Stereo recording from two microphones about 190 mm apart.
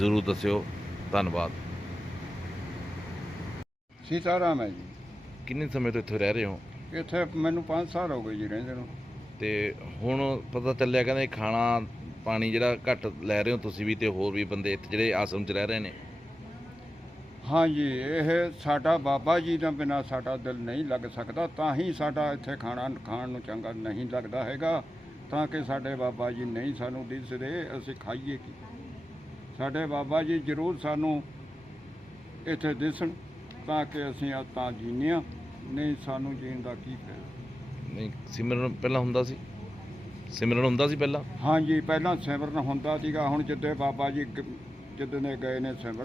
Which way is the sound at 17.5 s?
5° right (ahead or behind).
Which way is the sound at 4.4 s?
Centre (ahead or behind).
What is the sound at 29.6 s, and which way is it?
A man's voice, 5° right (ahead or behind).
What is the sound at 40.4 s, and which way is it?
A man's voice, centre (ahead or behind).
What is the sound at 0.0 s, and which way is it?
Speech, centre (ahead or behind).